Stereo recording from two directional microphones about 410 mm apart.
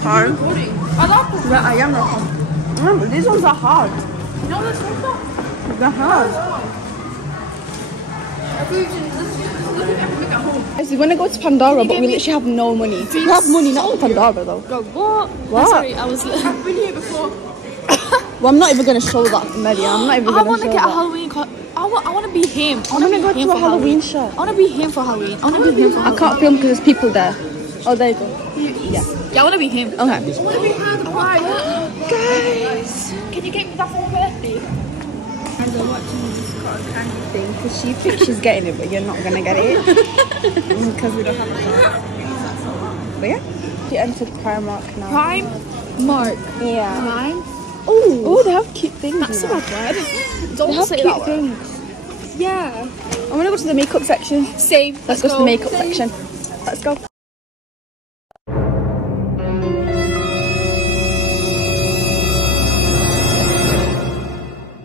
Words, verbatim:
Hard. I love them. But I am not hard. Mm, these ones are hard. No, this one's not. They're hard. We want to go to Pandora, but we literally have no money. We have money, not Pandora though. Go, what? What? Sorry, I was. I've been here before. Well, I'm not even going to show that for Media. I'm not even going to show that. I want to get a Halloween costume. I want, I want to be him. I want to go to a Halloween show. I want to be him for Halloween. I want to be him for Halloween. I can't film because there's people there. Oh, there you go. Yeah. Yeah, I want to be him. Okay. I want to be him. Right. Guys. Can you get me that for my birthday? And I'm watching this candy thing because she thinks she's getting it, but you're not going to get it. Because we don't have a car. But yeah. She entered Primark now. Primark? Yeah. Prime? Oh, oh, they have cute things. That's so bad. Don't they have say cute that things. Yeah. I want to go to the makeup section. Same. Let's, Let's go, go to the makeup Same. section. Let's go.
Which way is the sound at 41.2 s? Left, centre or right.
Left.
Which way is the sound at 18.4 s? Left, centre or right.
Centre.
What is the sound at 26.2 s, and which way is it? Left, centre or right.
Speech, centre.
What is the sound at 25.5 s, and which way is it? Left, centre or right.
Speech, right.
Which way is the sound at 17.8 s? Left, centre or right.
Centre.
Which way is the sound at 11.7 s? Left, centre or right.
Centre.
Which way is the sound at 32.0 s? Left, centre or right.
Centre.